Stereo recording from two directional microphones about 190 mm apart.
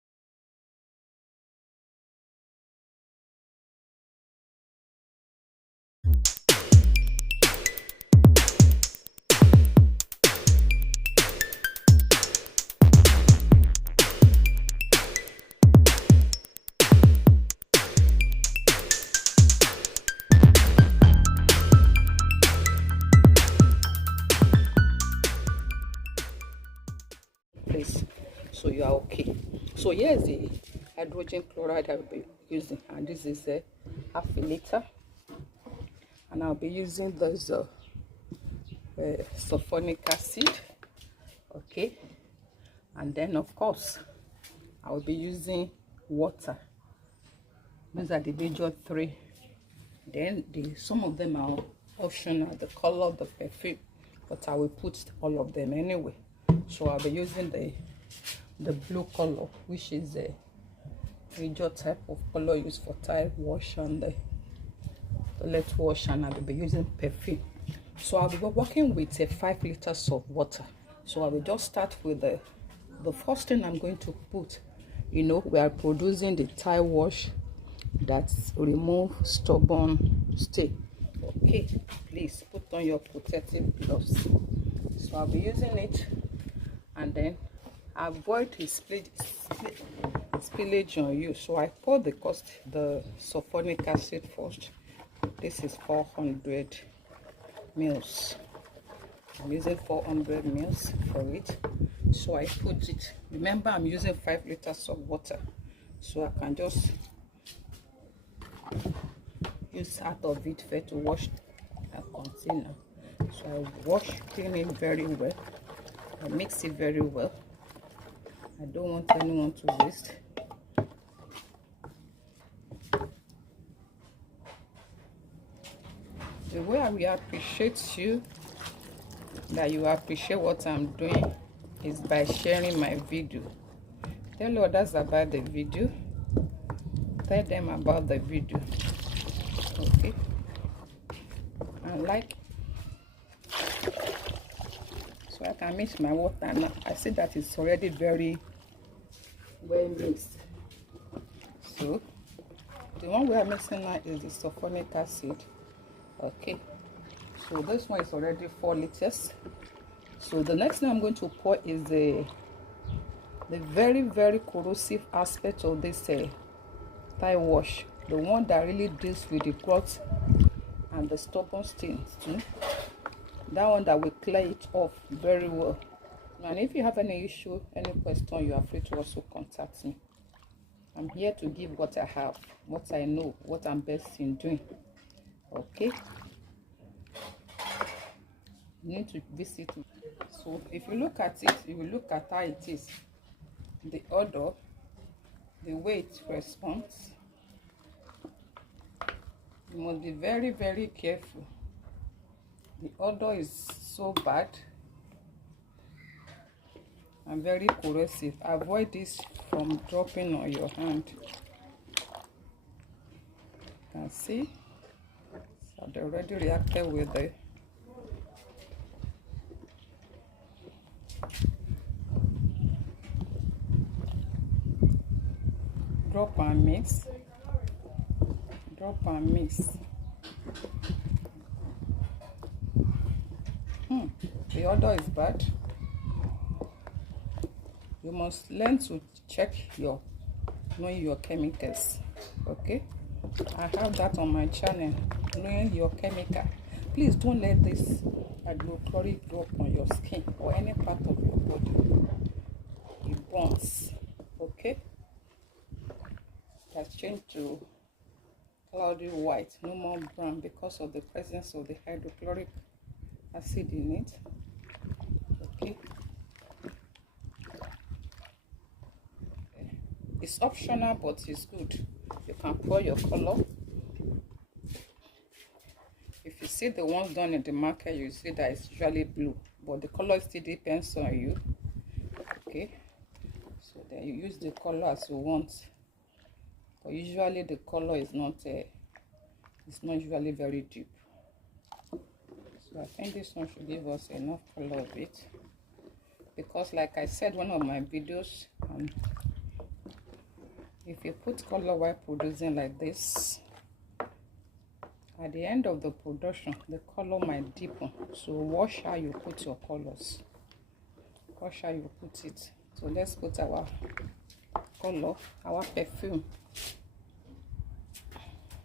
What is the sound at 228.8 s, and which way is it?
Speech, 45° left (ahead or behind).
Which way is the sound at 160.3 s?
15° left (ahead or behind).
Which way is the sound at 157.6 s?
50° left (ahead or behind).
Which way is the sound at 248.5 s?
35° left (ahead or behind).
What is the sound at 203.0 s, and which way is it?
Speech, 45° left (ahead or behind).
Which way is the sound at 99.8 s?
35° left (ahead or behind).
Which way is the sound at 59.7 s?
25° right (ahead or behind).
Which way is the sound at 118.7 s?
40° left (ahead or behind).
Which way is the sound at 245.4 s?
45° left (ahead or behind).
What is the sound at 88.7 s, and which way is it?
Speech, 30° left (ahead or behind).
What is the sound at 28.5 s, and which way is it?
Speech, 35° left (ahead or behind).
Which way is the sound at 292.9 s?
50° left (ahead or behind).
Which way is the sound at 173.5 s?
40° left (ahead or behind).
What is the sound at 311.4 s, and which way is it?
Speech, 45° left (ahead or behind).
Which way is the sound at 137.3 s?
40° left (ahead or behind).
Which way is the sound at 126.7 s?
45° left (ahead or behind).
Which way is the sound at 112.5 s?
35° left (ahead or behind).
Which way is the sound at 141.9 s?
50° left (ahead or behind).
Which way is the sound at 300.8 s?
45° left (ahead or behind).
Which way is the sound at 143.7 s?
10° left (ahead or behind).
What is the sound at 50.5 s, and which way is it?
Speech, 75° left (ahead or behind).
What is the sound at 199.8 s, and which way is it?
Speech, 50° left (ahead or behind).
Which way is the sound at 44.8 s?
25° left (ahead or behind).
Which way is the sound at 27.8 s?
35° left (ahead or behind).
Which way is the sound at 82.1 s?
35° left (ahead or behind).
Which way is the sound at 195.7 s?
50° left (ahead or behind).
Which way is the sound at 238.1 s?
45° left (ahead or behind).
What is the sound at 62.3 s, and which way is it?
Speech, 30° left (ahead or behind).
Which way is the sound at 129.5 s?
40° left (ahead or behind).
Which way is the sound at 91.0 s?
40° left (ahead or behind).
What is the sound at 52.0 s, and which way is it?
Speech, 50° left (ahead or behind).